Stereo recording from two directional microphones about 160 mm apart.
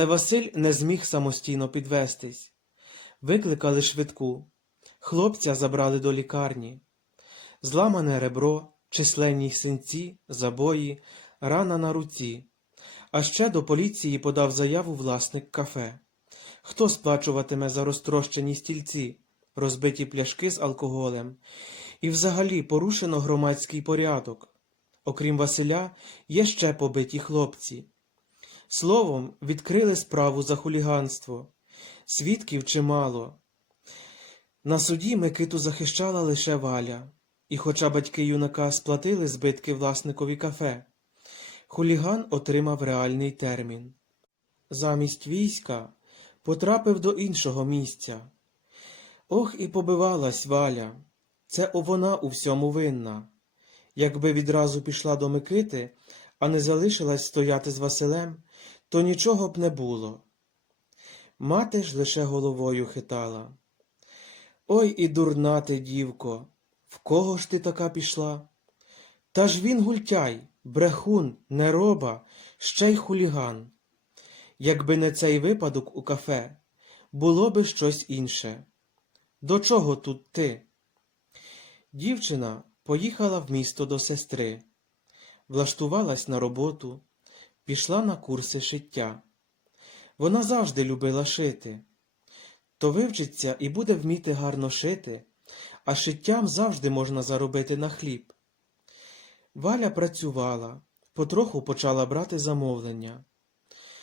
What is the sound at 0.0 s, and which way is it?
Speech, 30° right (ahead or behind).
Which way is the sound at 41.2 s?
35° right (ahead or behind).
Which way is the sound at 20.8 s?
35° right (ahead or behind).